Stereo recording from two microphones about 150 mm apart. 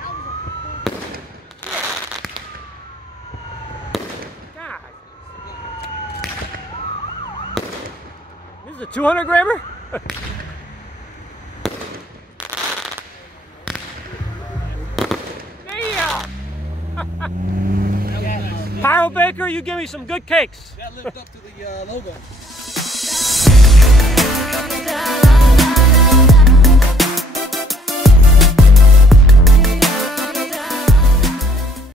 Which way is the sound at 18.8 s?
15° left (ahead or behind).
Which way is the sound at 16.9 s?
5° left (ahead or behind).